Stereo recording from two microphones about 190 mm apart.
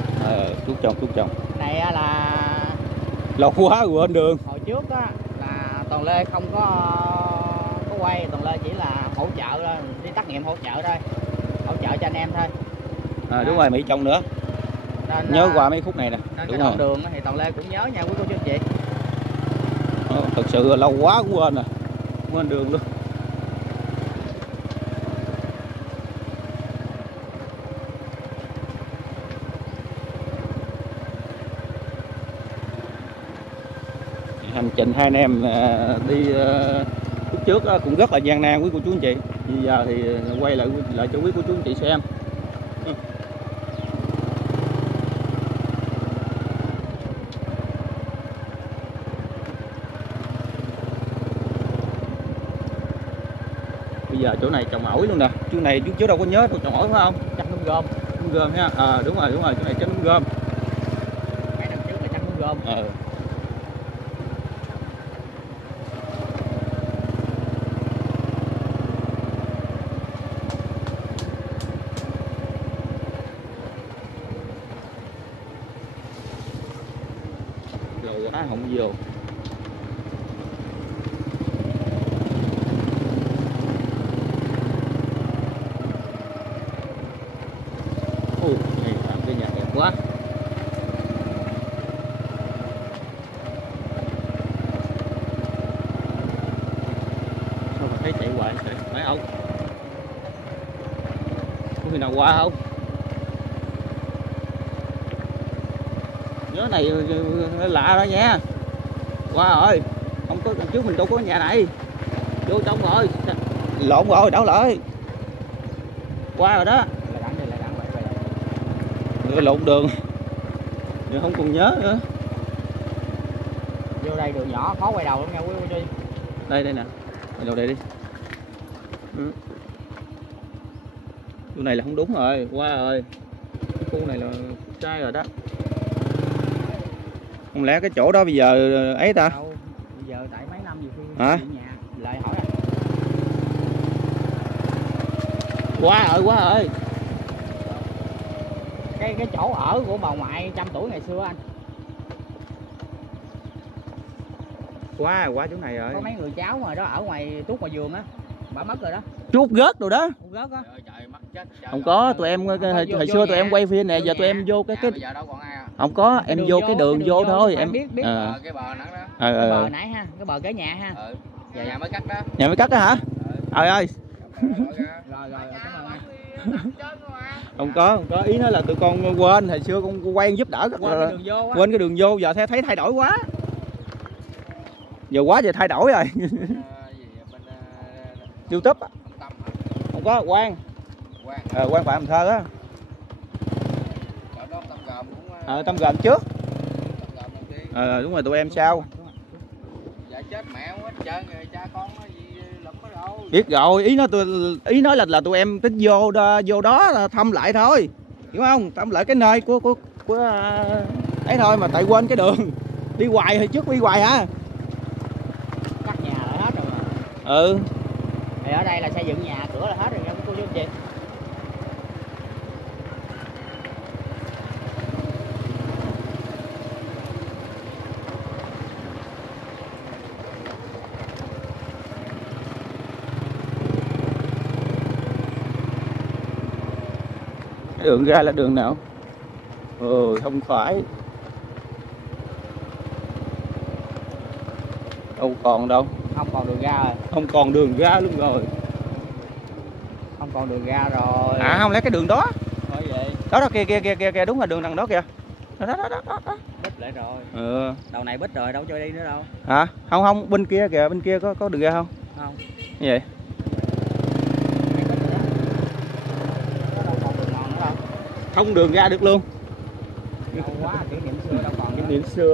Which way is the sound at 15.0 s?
50° right (ahead or behind).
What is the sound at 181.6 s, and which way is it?
Speech, 40° right (ahead or behind).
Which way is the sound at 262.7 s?
5° right (ahead or behind).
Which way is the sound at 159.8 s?
10° right (ahead or behind).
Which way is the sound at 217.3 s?
30° right (ahead or behind).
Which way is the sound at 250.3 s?
45° right (ahead or behind).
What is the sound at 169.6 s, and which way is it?
Speech, 45° left (ahead or behind).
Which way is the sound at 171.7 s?
Centre (ahead or behind).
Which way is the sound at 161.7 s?
5° right (ahead or behind).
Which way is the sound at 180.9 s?
10° right (ahead or behind).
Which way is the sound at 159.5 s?
30° right (ahead or behind).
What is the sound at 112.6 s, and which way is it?
Speech, 60° right (ahead or behind).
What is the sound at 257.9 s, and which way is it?
Speech, 50° right (ahead or behind).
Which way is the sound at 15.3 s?
30° right (ahead or behind).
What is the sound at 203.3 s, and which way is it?
Speech, 25° right (ahead or behind).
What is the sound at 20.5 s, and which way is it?
Speech, 40° right (ahead or behind).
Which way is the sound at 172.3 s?
25° right (ahead or behind).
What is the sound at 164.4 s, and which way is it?
Speech, 40° right (ahead or behind).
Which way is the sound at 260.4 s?
15° left (ahead or behind).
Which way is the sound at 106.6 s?
65° right (ahead or behind).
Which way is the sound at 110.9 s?
65° right (ahead or behind).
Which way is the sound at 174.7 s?
55° right (ahead or behind).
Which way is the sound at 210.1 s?
55° right (ahead or behind).